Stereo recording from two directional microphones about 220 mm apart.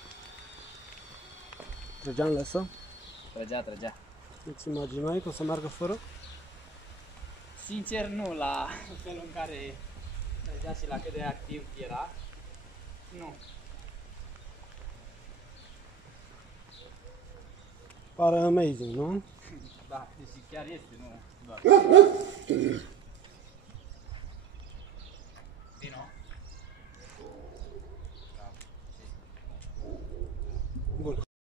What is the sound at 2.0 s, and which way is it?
Speech, 5° left (ahead or behind).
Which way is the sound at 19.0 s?
5° left (ahead or behind).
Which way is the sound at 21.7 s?
55° right (ahead or behind).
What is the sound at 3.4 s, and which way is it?
Speech, 20° left (ahead or behind).